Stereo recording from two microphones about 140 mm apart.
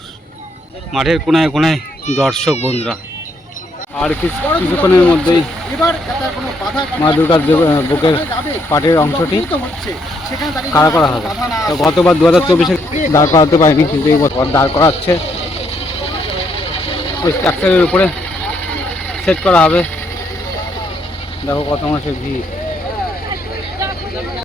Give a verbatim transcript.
মাঠের কোনায় কোনায় দর্শক বন্ধুরা। আর কিছুক্ষণের মধ্যেই মা দুর্গার বুকের পাটের অংশটি কাড়া করা হবে। তো গতবার দু হাজার চব্বিশে দাঁড় করাতে পারিনি, কিন্তু এই বছর দাঁড় করাচ্ছে। ওই স্ট্রাকচারের উপরে সেট করা হবে। দেখো কত মানুষের ভিড়।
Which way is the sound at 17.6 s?
10° left (ahead or behind).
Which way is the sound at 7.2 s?
20° left (ahead or behind).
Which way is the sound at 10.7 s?
20° left (ahead or behind).